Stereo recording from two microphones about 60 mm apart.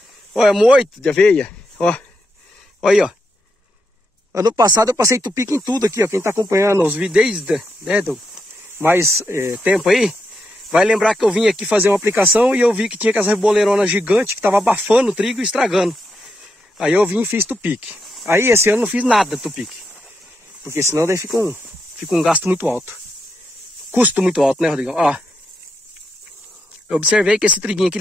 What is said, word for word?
Olha, moito de aveia, ó. Olha aí, ó. Ano passado eu passei tupica em tudo aqui, ó. Quem tá acompanhando os vídeos desde, né, do mais é, tempo aí, vai lembrar que eu vim aqui fazer uma aplicação e eu vi que tinha aquela reboleirona gigante que tava abafando o trigo e estragando. Aí eu vim e fiz tupique. Aí esse ano não fiz nada tupique. Porque senão daí fica um, fica um gasto muito alto. Custo muito alto, né, Rodrigão? Ó. Eu observei que esse triguinho aqui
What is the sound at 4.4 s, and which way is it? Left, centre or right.
Speech, right.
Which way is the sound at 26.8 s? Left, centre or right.
Centre.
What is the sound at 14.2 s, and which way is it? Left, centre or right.
Speech, right.